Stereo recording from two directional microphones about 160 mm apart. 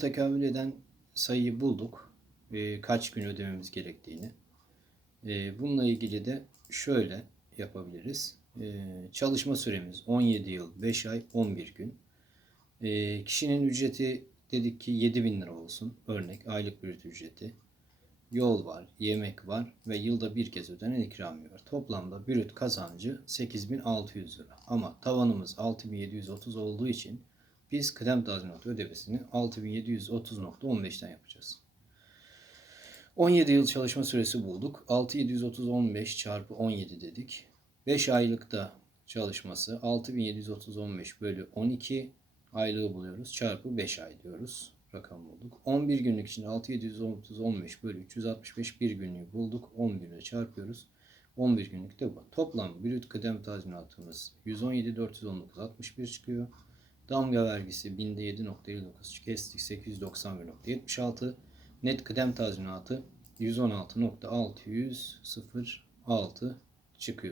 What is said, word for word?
Tekabül eden sayıyı bulduk. E, kaç gün ödememiz gerektiğini. E, bununla ilgili de şöyle yapabiliriz. E, çalışma süremiz on yedi yıl, beş ay, on bir gün. E, kişinin ücreti dedik ki yedi bin lira olsun. Örnek aylık brüt ücreti. Yol var, yemek var ve yılda bir kez ödenen ikramiye var. Toplamda brüt kazancı sekiz bin altı yüz lira. Ama tavanımız altı bin yedi yüz otuz olduğu için biz kıdem tazminatı ödemesini altı bin yedi yüz otuz nokta on beşten yapacağız. on yedi yıl çalışma süresi bulduk. altı bin yedi yüz otuz on beş çarpı on yedi dedik. beş aylıkta çalışması altı bin yedi yüz otuz on beş bölü on iki aylığı buluyoruz. Çarpı beş ay diyoruz. Rakam bulduk. on bir günlük için altı bin yedi yüz otuz on beş bölü üç yüz altmış beş bir günlüğü bulduk. on bir ile çarpıyoruz. on bir günlük de bu. Toplam brüt kıdem tazminatımız yüz on yedi bin dört yüz on dokuz nokta altmış bir çıkıyor. Damga vergisi binde yedi nokta elli dokuz kestik sekiz yüz doksan bir nokta yetmiş altı. Net kıdem tazminatı yüz on altı nokta altı yüz altı çıkıyor.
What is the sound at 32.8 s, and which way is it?
Speech, 15° right (ahead or behind).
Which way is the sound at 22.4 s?
20° right (ahead or behind).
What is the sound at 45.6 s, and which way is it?
Speech, 20° right (ahead or behind).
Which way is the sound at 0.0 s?
20° right (ahead or behind).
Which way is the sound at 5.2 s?
20° right (ahead or behind).